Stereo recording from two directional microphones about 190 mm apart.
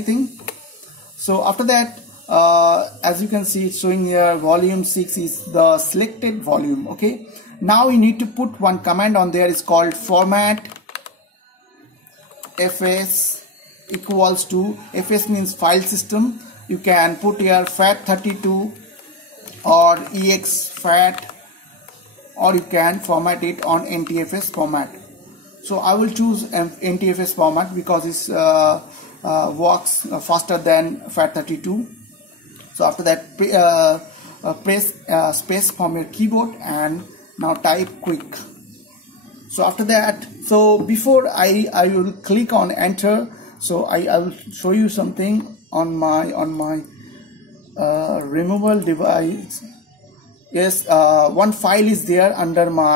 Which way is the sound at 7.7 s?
40° left (ahead or behind).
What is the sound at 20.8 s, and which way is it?
Speech, 40° left (ahead or behind).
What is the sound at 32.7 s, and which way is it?
Speech, 45° left (ahead or behind).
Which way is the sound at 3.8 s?
40° left (ahead or behind).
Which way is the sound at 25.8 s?
40° left (ahead or behind).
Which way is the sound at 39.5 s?
40° left (ahead or behind).